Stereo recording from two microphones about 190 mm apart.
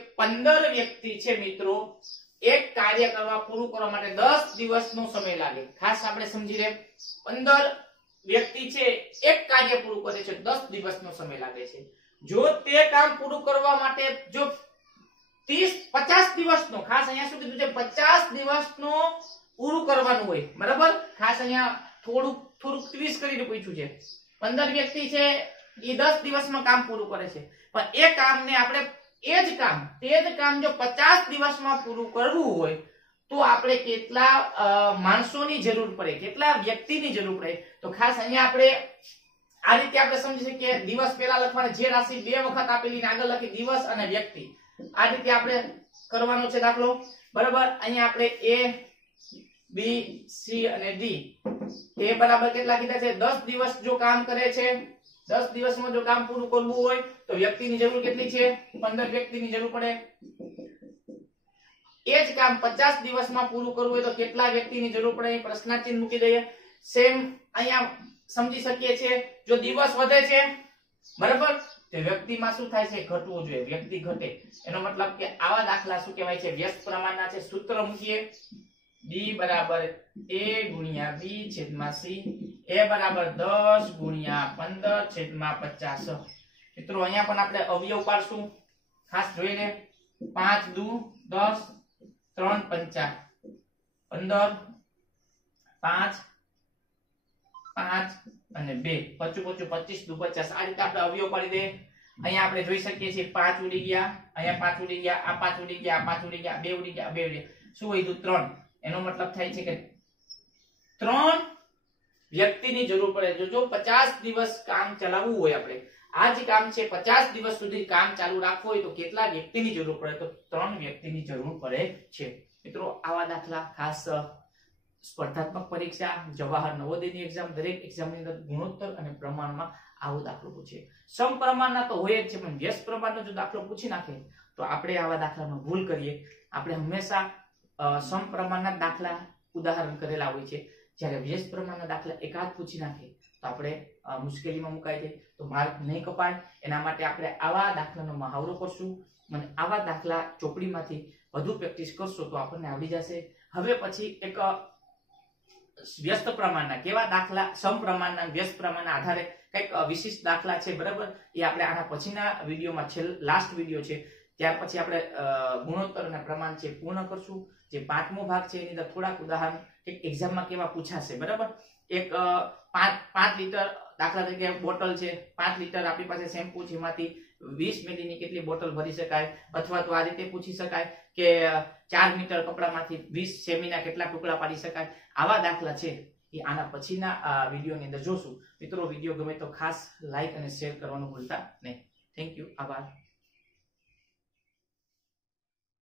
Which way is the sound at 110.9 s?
5° left (ahead or behind).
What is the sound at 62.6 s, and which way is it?
Speech, 15° left (ahead or behind).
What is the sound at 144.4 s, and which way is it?
Speech, 15° right (ahead or behind).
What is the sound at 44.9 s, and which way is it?
Speech, 15° left (ahead or behind).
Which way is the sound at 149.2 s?
10° right (ahead or behind).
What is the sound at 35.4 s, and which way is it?
Speech, 10° right (ahead or behind).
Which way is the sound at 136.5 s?
15° right (ahead or behind).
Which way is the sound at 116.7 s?
25° left (ahead or behind).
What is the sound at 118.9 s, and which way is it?
A man's voice, 20° left (ahead or behind).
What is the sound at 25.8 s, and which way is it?
Speech, 10° right (ahead or behind).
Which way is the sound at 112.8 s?
30° left (ahead or behind).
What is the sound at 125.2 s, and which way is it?
Speech, 10° right (ahead or behind).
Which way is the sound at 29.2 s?
Centre (ahead or behind).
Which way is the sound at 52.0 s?
15° left (ahead or behind).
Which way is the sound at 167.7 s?
15° right (ahead or behind).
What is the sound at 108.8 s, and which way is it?
Speech, 5° left (ahead or behind).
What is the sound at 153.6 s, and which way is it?
Speech, 15° right (ahead or behind).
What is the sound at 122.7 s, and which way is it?
Speech, 10° left (ahead or behind).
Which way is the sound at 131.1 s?
10° right (ahead or behind).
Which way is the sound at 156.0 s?
15° right (ahead or behind).